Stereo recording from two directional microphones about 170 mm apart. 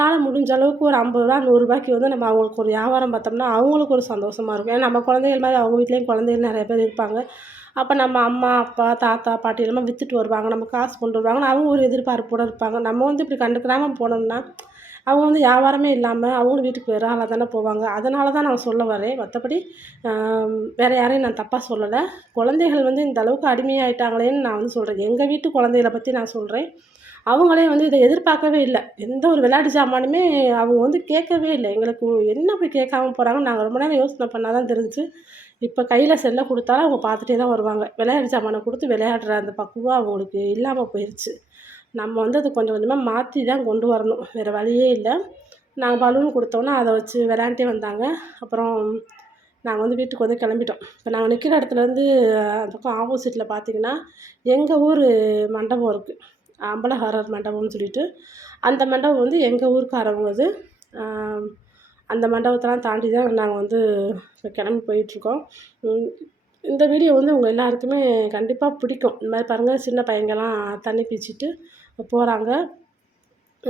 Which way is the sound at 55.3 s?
15° right (ahead or behind).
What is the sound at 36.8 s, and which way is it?
A woman's voice, 10° right (ahead or behind).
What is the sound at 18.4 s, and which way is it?
A woman's voice, 10° right (ahead or behind).